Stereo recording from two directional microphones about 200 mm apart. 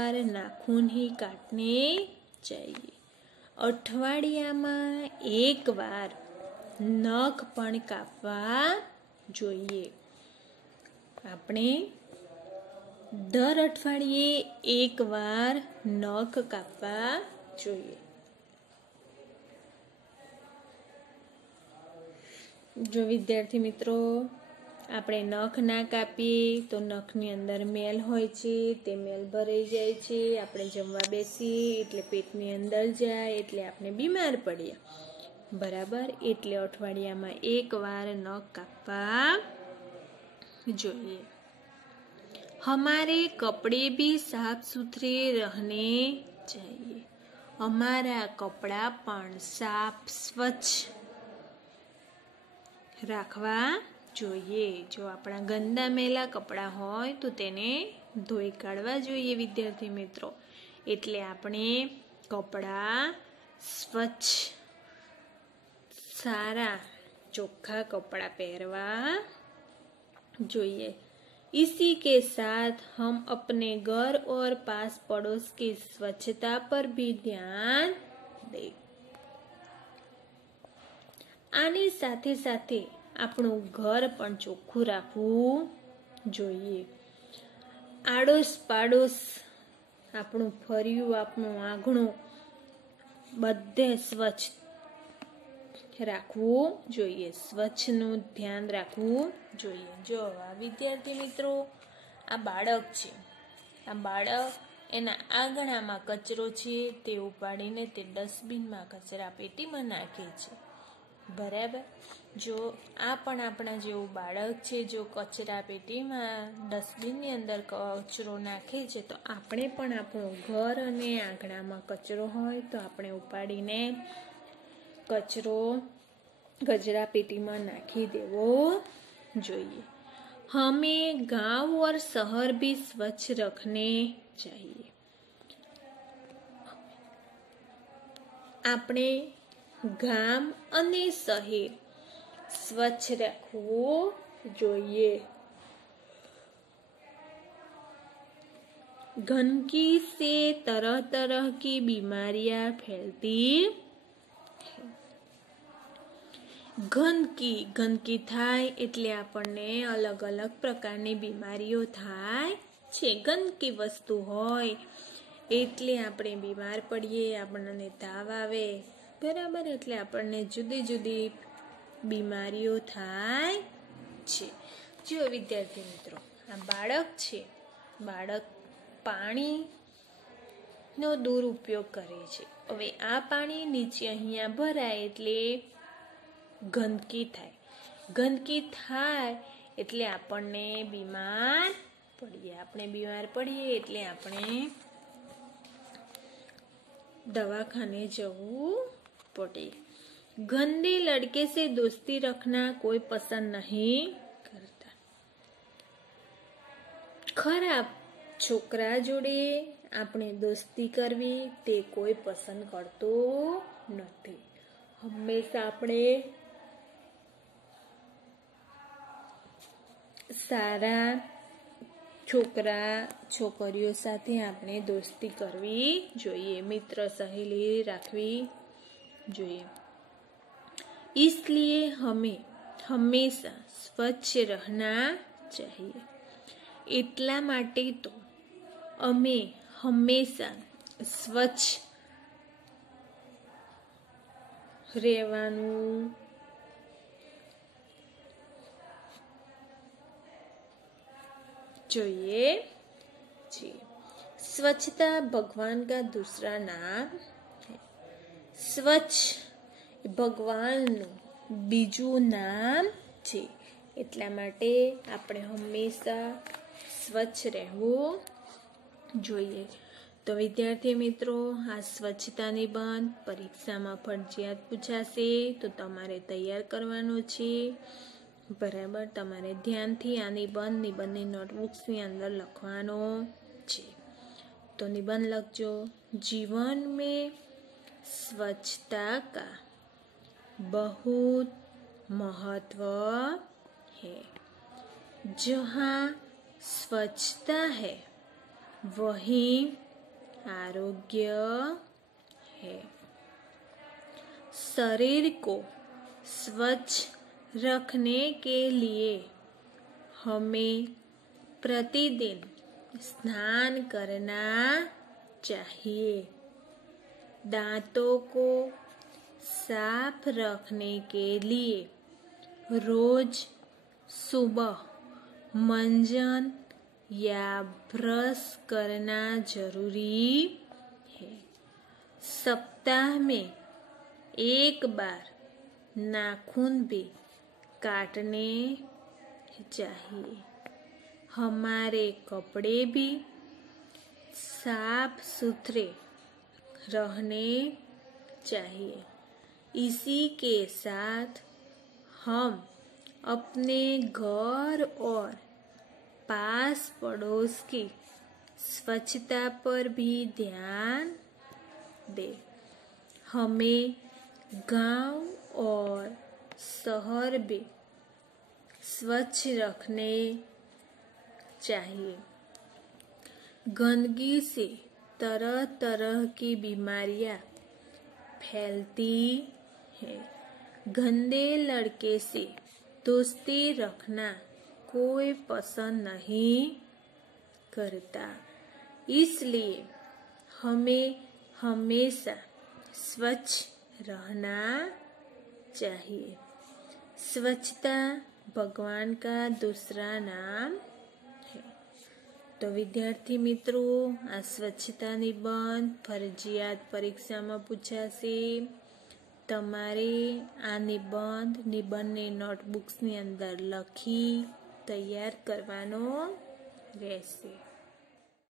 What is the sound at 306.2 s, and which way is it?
A woman's voice, centre (ahead or behind).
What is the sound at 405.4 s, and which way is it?
Speech, centre (ahead or behind).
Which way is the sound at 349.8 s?
20° left (ahead or behind).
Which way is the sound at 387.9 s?
15° left (ahead or behind).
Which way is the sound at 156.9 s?
Centre (ahead or behind).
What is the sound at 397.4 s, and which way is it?
Speech, 20° left (ahead or behind).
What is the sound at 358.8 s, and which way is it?
Speech, centre (ahead or behind).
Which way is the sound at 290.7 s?
Centre (ahead or behind).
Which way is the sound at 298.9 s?
Centre (ahead or behind).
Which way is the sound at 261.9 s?
10° left (ahead or behind).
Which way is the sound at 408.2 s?
20° left (ahead or behind).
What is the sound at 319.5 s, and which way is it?
A woman's voice, centre (ahead or behind).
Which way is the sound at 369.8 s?
20° left (ahead or behind).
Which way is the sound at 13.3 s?
10° left (ahead or behind).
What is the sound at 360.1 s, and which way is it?
Mantra, 15° left (ahead or behind).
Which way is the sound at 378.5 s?
20° left (ahead or behind).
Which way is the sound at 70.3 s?
5° left (ahead or behind).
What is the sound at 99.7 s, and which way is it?
A woman's voice, 25° left (ahead or behind).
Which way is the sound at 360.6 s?
Centre (ahead or behind).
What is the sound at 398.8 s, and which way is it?
Speech, 15° left (ahead or behind).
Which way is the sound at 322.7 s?
Centre (ahead or behind).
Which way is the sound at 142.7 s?
5° left (ahead or behind).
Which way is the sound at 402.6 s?
20° left (ahead or behind).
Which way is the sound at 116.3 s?
25° left (ahead or behind).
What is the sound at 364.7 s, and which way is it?
Speech, 20° left (ahead or behind).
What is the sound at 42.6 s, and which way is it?
A woman's voice, centre (ahead or behind).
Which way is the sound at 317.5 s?
5° left (ahead or behind).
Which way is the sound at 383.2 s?
20° left (ahead or behind).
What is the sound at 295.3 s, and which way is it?
A woman's voice, centre (ahead or behind).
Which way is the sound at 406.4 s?
20° left (ahead or behind).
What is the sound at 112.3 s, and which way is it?
A woman's voice, 30° left (ahead or behind).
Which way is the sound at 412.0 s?
20° left (ahead or behind).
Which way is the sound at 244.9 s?
5° left (ahead or behind).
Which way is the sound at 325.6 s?
Centre (ahead or behind).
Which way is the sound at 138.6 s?
5° left (ahead or behind).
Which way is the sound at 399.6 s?
Centre (ahead or behind).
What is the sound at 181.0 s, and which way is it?
Speech, 5° left (ahead or behind).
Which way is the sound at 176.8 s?
Centre (ahead or behind).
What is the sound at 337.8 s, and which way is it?
Speech, centre (ahead or behind).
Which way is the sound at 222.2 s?
10° left (ahead or behind).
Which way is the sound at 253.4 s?
Centre (ahead or behind).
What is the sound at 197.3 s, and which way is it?
A woman's voice, 5° left (ahead or behind).